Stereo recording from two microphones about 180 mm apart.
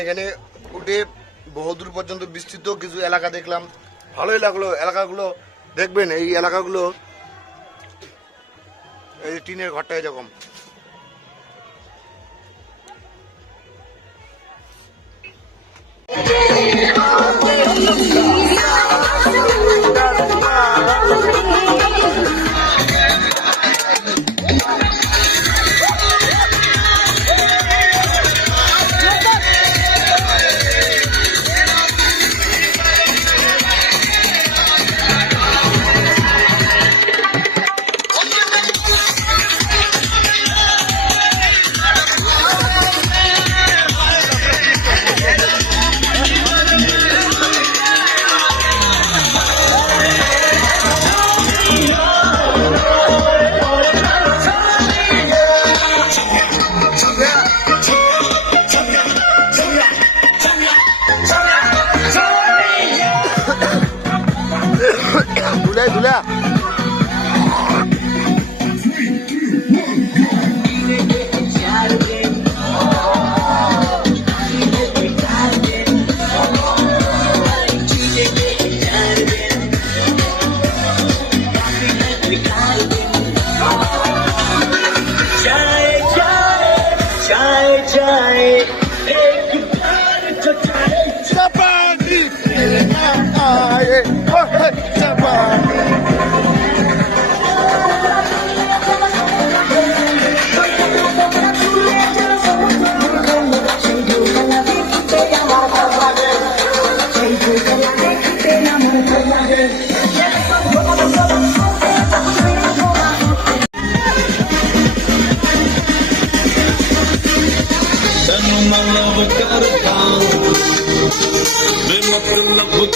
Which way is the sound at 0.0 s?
Centre (ahead or behind).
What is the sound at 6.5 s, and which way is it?
A man's voice, centre (ahead or behind).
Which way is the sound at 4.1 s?
10° right (ahead or behind).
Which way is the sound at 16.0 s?
55° left (ahead or behind).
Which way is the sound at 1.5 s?
Centre (ahead or behind).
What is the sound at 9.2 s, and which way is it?
A man's voice, centre (ahead or behind).